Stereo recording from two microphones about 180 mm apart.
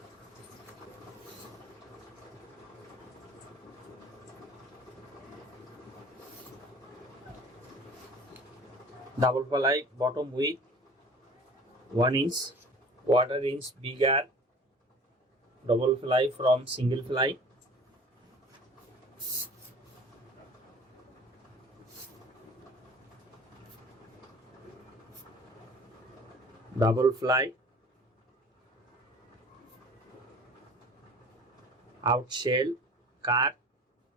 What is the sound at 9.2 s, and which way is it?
Speech, 20° right (ahead or behind).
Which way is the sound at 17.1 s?
25° right (ahead or behind).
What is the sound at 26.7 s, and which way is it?
Speech, 20° right (ahead or behind).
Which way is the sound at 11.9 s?
25° right (ahead or behind).